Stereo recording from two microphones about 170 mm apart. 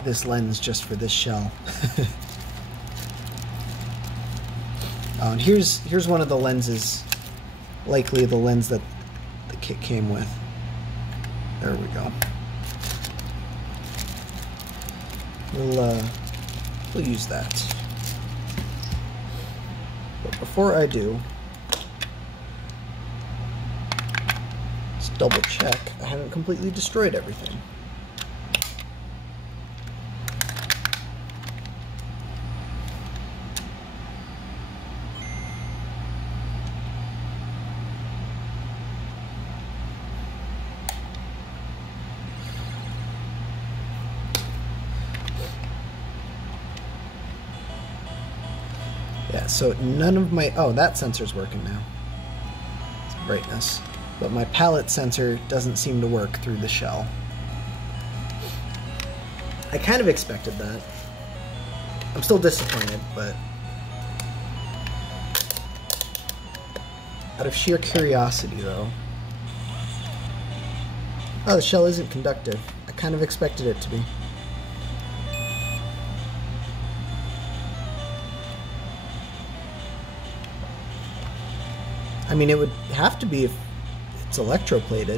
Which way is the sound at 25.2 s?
30° right (ahead or behind).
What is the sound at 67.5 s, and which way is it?
Speech, 25° right (ahead or behind).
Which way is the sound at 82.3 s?
35° right (ahead or behind).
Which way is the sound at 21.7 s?
15° right (ahead or behind).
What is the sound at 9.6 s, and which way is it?
Speech, 40° right (ahead or behind).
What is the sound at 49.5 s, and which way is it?
Speech, 35° right (ahead or behind).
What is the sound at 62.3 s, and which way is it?
Speech, 15° right (ahead or behind).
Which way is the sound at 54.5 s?
35° right (ahead or behind).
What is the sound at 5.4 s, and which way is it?
Speech, 35° right (ahead or behind).